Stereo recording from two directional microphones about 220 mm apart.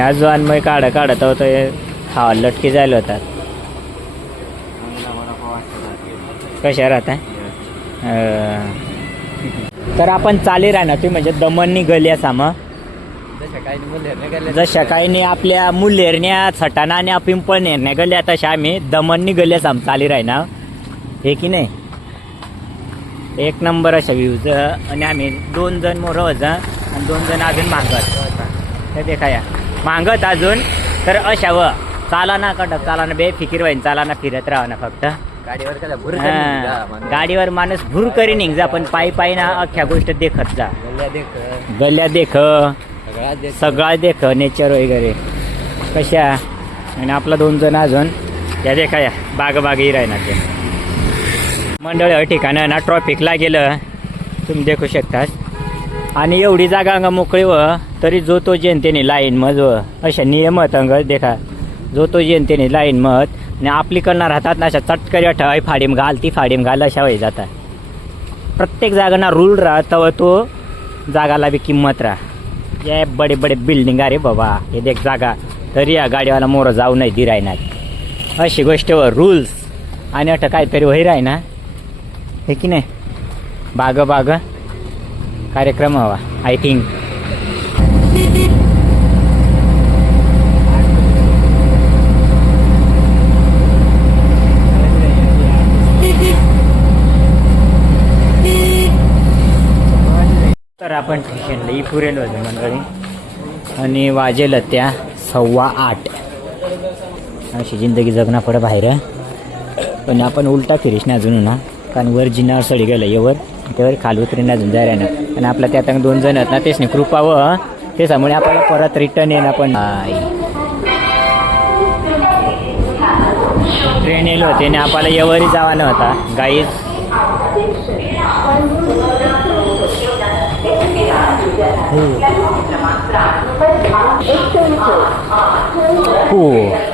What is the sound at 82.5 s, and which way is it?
Speech, 10° right (ahead or behind).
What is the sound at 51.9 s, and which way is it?
Speech, centre (ahead or behind).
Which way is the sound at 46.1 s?
5° right (ahead or behind).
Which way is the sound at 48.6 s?
Centre (ahead or behind).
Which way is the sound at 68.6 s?
10° left (ahead or behind).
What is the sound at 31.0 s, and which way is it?
Speech, 5° right (ahead or behind).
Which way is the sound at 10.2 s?
5° left (ahead or behind).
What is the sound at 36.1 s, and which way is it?
Speech, 5° left (ahead or behind).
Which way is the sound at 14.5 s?
10° left (ahead or behind).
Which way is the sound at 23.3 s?
5° left (ahead or behind).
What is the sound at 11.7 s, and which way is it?
Speech, 5° left (ahead or behind).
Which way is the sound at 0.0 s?
Centre (ahead or behind).